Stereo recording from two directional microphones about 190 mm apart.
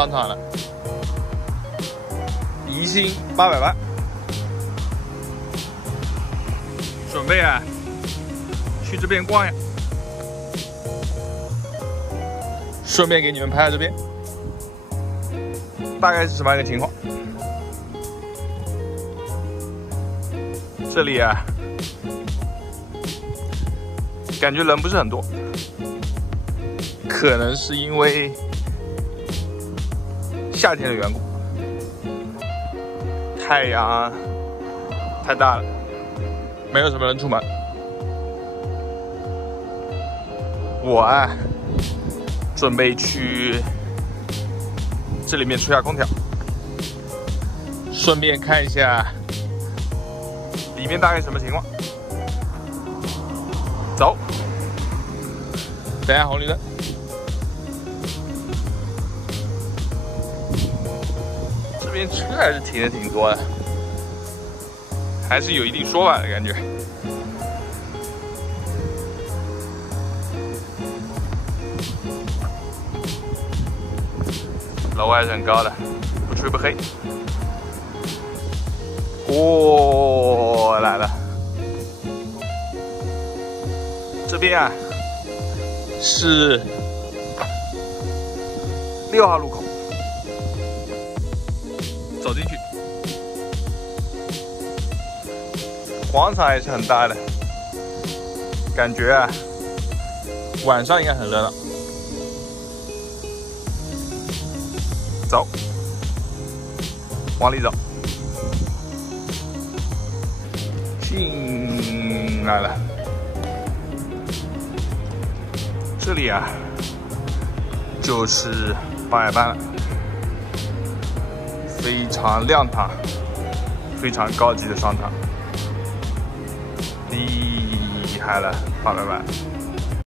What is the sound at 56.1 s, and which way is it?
Speech, 25° right (ahead or behind).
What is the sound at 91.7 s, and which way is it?
Music, centre (ahead or behind).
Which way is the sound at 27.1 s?
15° right (ahead or behind).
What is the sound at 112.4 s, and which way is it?
Speech, 15° right (ahead or behind).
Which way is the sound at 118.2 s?
15° right (ahead or behind).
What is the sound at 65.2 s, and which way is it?
Speech, 10° right (ahead or behind).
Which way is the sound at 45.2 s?
10° right (ahead or behind).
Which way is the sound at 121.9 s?
20° right (ahead or behind).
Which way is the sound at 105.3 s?
15° right (ahead or behind).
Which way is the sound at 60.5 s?
Centre (ahead or behind).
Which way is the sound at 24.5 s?
10° right (ahead or behind).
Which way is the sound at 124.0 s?
10° right (ahead or behind).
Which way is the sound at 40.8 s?
15° right (ahead or behind).